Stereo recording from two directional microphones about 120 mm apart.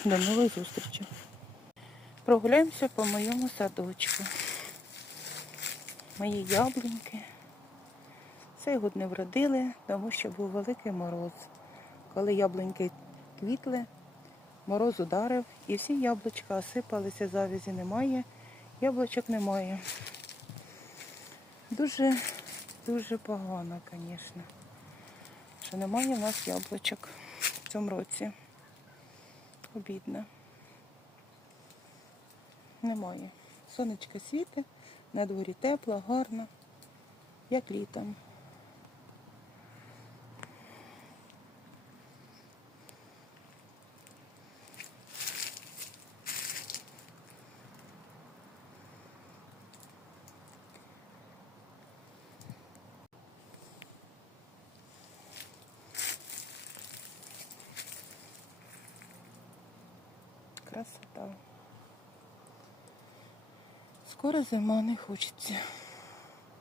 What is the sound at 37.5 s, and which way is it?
Speech, 40° left (ahead or behind).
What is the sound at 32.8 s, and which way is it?
Speech, 35° left (ahead or behind).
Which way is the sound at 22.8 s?
20° left (ahead or behind).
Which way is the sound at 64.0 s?
40° left (ahead or behind).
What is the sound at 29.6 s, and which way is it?
Speech, 15° left (ahead or behind).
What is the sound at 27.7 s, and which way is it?
Speech, 10° left (ahead or behind).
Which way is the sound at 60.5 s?
25° left (ahead or behind).